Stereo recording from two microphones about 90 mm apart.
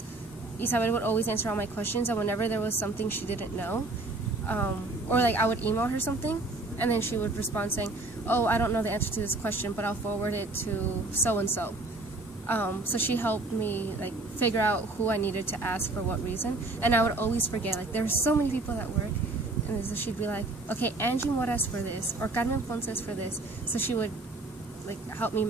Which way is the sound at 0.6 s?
20° left (ahead or behind).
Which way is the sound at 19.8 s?
25° left (ahead or behind).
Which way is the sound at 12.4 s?
20° left (ahead or behind).